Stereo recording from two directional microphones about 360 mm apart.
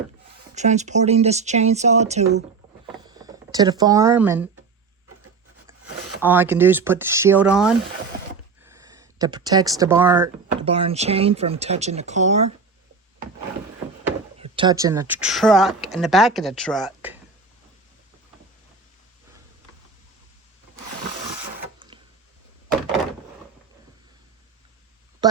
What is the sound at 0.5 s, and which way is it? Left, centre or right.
Speech, centre.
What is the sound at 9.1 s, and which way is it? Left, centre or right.
Speech, centre.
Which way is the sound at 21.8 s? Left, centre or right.
Centre.